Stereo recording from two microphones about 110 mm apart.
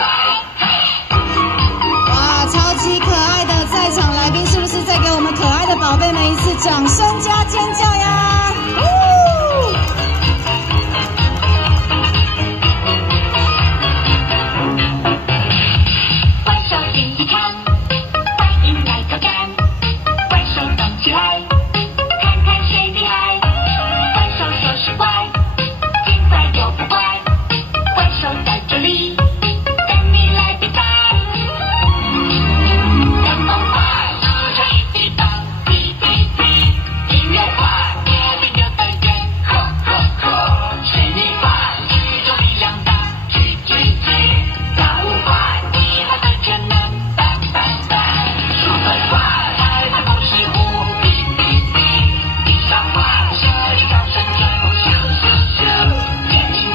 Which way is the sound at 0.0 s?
20° left (ahead or behind).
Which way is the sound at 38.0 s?
20° left (ahead or behind).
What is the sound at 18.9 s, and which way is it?
Music, 15° left (ahead or behind).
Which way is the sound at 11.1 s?
20° left (ahead or behind).